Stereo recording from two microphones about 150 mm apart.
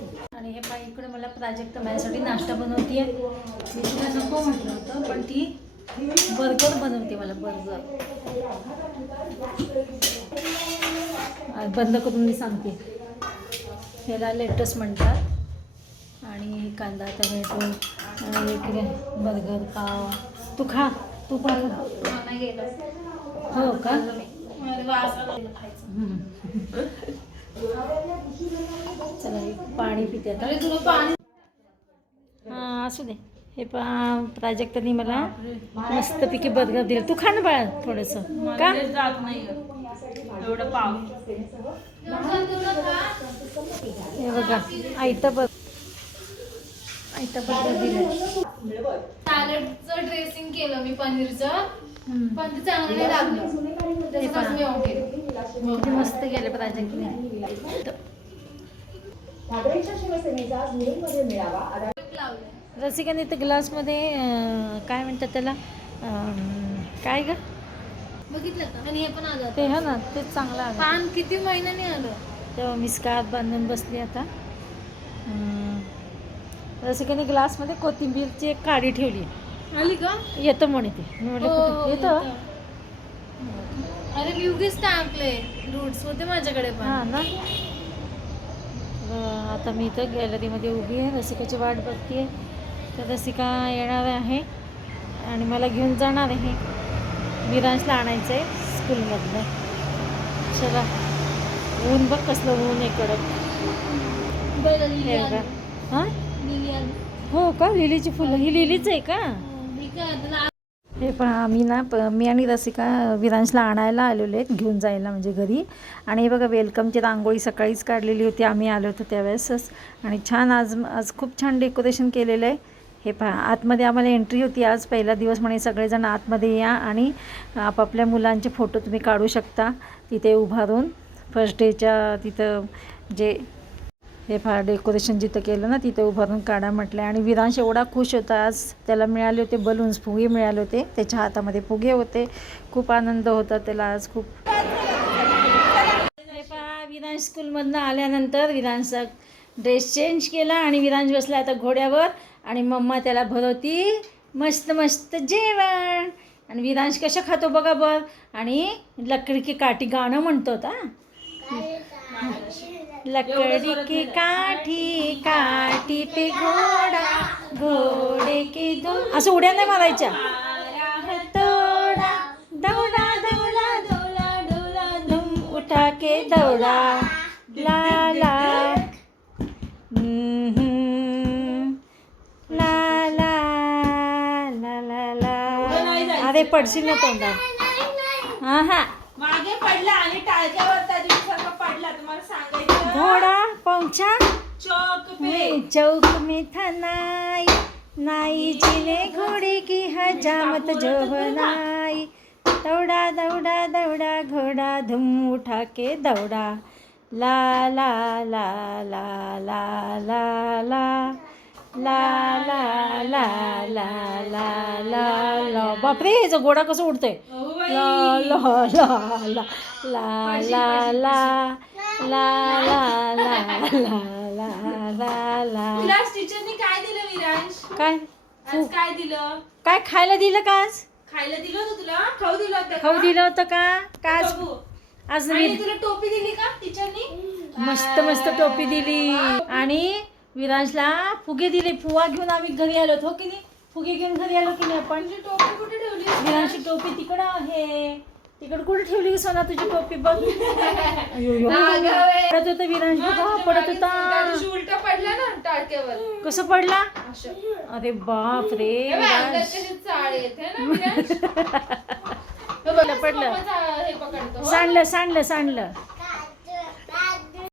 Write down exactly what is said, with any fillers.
आणि हे पाय इकडे मला प्राजक्त माझ्यासाठी नाश्ता बनवते आहे. मी तिला नको म्हटलं होतं पण ती बर्गर बनवते मला, बर्गर. बंद करून मी सांगते. याला लेटस म्हणतात आणि कांदा टोमॅटो आणि इकडे बर्गर पाव. तू खा, तू पण नाही गेलं. हो का? चला पाणी पिते आता. तुला पाणी हां असू दे. हे पा प्राजक्तानी मला मस्तपैकी बर्गर दिलं. तू खा ना बाळा थोडंसं. का जात नाही एवढं पाव. हे बघा आयता बर्गर, आयता बर्गर दिलं. सॅलडचं ड्रेसिंग केलं मी पनीरचं, पण ते चांगलं नाही लागलं. त्याच्यापासून मी ऑफ केलं. किती मस्त गेले प्राजक्ताने. रसिकाने तर ग्लासमध्ये काय म्हणतात त्याला, काय ग बघितलं का? आणि हे पण आलं ते. हा ना, ते चांगलं आलं. पान किती महिन्याने आलं तेव्हा मी स्कार्फ बांधून बसली. आता रसिकाने ग्लासमध्ये कोथिंबीरची एक काडी ठेवली. आली का? येतं म्हणे ते. मी म्हटलं येतं. अरे मी उगीच टाकले, रूट्स होते माझ्याकडे पण. हां ना. आता मी इथं गॅलरीमध्ये उभी आहे, रसिकाची वाट बघते. तर रसिका येणार आहे आणि मला घेऊन जाणार आहे. विरांशला आणायचं आहे स्कूलमधलं. चला. ऊन बघ कसलं ऊन आहे कडक. हां हो का? लिलीची फुलं. ही लिलीच आहे का? हे पहा आम्ही ना प मी आणि रसिका विरांशला आणायला आलेलो आहेत, घेऊन जायला म्हणजे घरी. आणि हे बघा वेलकमची रांगोळी सकाळीच काढलेली होती आम्ही आलो होतो त्यावेळेसच. आणि छान आज आज खूप छान डेकोरेशन केलेलं आहे. हे पहा आतमध्ये आम्हाला एंट्री होती आज, पहिला दिवस म्हणे सगळेजण आतमध्ये या आणि आपापल्या मुलांचे फोटो तुम्ही काढू शकता तिथे उभारून फर्स्ट डेच्या तिथं. जे हे फार डेकोरेशन जिथं केलं ना तिथं उभारून काढा म्हटलं. आणि विरांश एवढा खुश होता आज. त्याला मिळाले होते बलून्स, फुगे मिळाले होते. त्याच्या हातामध्ये फुगे होते. खूप आनंद होता त्याला आज खूप. हे पहा विरांश स्कूलमधनं आल्यानंतर विरांशचा ड्रेस चेंज केला आणि विरांश बसला आता घोड्यावर आणि मम्मा त्याला भरवती मस्त मस्त जेवण. आणि विरांश कशा खातो बघा बर. आणि लकडी की काठी गाणं म्हणतो होता. लकड़ी की काठी काठी पे घोडा घोडे के दो. असं उड्या नाही मारायच्या. तोडा दौडा दौडा दौडा दौडा धूम उठा के दौडा ला ला ला ला ला ला. अरे पडशील ना तोंडा. हां हां मागे पडला आणि टाळक्यावर त्या दिवसाचा पडला. तुम्हाला सांगायचं घोडा पहुंचा चौक पे, चौक में था नाई, नाई जी ने घोड़े की हजामत जो बनाई. दौड़ा दौड़ा दौड़ा घोड़ा धूम उठा के दौड़ा ला ला ला ला ला ला ला ला ला ला ला ला ला ला. बापरे जो घोडा कसं उडतोय. ला ला ला ला ला ला ला ला ला ला ला ला ला. क्लास टीचरनी काय दिलं विरांश? काय आज काय दिलं? काय खायला दिलं का आज? खायला दिलं होतं तुला? खाऊ दिलं होतं? खाऊ दिलं होतं का? काय आज तुला टोपी दिली का टीचरनी? मस्त मस्त टोपी दिली. आणि विरांशला फुगे दिले. फुवा घेऊन आम्ही घरी आलो हो की नाही? फुगे घेऊन घरी आलो की नाही आपण? टोपी कुठे ठेवली? विरांशची टोपी तिकडं आहे. तिकडं कुठे ठेवली सोना तुझी टोपी? बघ पडत होता विरांश. बघा पडत होता. उलटा पडला ना टाळक्यावर. कसं पडला? अरे बाप रे. पडलं सांडलं सांडलं सांडलं.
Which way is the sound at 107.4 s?
20° left (ahead or behind).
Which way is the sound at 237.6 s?
10° left (ahead or behind).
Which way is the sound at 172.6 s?
10° left (ahead or behind).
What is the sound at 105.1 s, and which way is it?
A woman's voice, 10° left (ahead or behind).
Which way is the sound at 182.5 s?
10° left (ahead or behind).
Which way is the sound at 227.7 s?
10° left (ahead or behind).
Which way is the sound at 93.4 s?
5° left (ahead or behind).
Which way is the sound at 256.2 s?
5° left (ahead or behind).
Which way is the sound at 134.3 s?
Centre (ahead or behind).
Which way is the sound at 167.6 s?
10° left (ahead or behind).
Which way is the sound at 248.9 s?
15° left (ahead or behind).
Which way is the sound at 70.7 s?
15° left (ahead or behind).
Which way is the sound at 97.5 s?
10° left (ahead or behind).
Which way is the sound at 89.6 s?
Centre (ahead or behind).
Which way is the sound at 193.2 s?
15° left (ahead or behind).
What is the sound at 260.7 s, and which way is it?
Speech, 10° left (ahead or behind).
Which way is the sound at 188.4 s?
10° left (ahead or behind).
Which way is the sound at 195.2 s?
20° left (ahead or behind).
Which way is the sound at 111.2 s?
Centre (ahead or behind).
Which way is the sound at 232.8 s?
5° left (ahead or behind).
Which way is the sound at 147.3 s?
5° left (ahead or behind).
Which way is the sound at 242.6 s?
30° right (ahead or behind).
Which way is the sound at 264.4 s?
10° left (ahead or behind).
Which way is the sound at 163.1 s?
10° left (ahead or behind).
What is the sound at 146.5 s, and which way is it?
Female singing, 5° left (ahead or behind).